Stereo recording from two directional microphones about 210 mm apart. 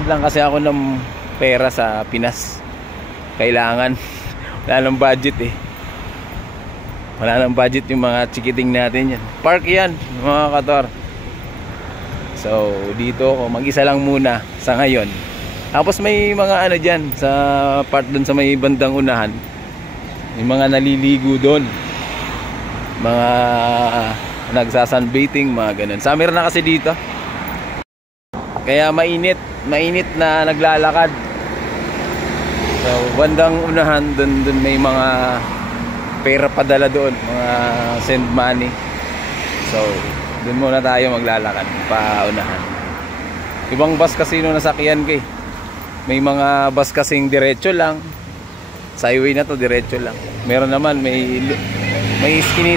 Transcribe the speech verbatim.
lang kasi ako ng pera sa Pinas. Kailangan. Wala nang budget eh. Wala nang budget yung mga chikiting natin yan. Park yan mga kator. So dito ako mag-isa lang muna sa ngayon. Tapos may mga ano dyan sa part dun sa may bandang unahan. Yung mga naliligo doon. Mga nagsasunbathing, mga ganun. Summer na kasi dito. Kaya mainit. Mainit na naglalakad. So bandang unahan dun, dun may mga pera padala doon, mga send money. So doon muna tayo maglalakad pa unahan. Ibang bus kasi nung nasakyan ko eh. May mga bus kasing diretso lang. Sa highway na to diretso lang. Meron naman may may skinny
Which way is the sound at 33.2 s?
10° left (ahead or behind).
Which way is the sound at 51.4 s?
50° left (ahead or behind).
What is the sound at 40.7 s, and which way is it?
Speech, 15° left (ahead or behind).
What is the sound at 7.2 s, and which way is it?
Speech, 10° left (ahead or behind).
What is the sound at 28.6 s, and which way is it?
Speech, centre (ahead or behind).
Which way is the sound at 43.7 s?
20° left (ahead or behind).